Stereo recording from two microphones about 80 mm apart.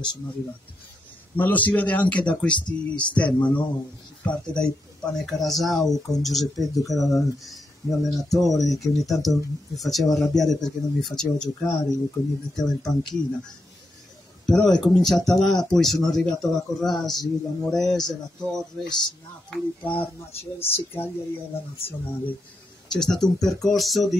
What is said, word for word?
sono arrivati, ma lo si vede anche da questi stemma, no? Si parte dai Pane Carasau con Giuseppetto che era il mio allenatore, che ogni tanto mi faceva arrabbiare perché non mi faceva giocare o che mi metteva in panchina, però è cominciata là, poi sono arrivato alla Corrasi, la Morese, la Torres, Napoli, Parma, Chelsea, Cagliari e la Nazionale. C'è stato un percorso di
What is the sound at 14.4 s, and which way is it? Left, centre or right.
A man's voice, centre.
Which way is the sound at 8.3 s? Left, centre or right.
Centre.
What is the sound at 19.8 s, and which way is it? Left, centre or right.
Speech, left.